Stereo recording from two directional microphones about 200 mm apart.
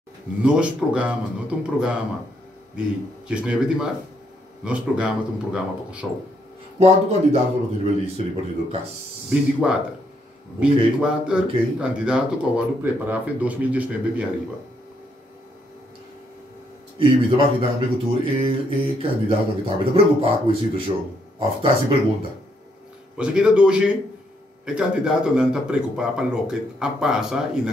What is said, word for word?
Nos programa, não é um programa de dezanove de março, nosso programa é um programa para o show. Quanto candidato no nível lista do Partido C A S? vinte e quatro. vinte e quatro okay. Okay. Candidato que eu vou preparar para dois mil e dezenove bem arriba. E me dá aqui na minha cultura, é candidato que está me preocupado com esse show. After se pergunta. Você que está hoje é candidato que está preocupado para o que a passa e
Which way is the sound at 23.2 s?
5° right (ahead or behind).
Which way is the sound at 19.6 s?
30° right (ahead or behind).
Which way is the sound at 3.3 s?
5° right (ahead or behind).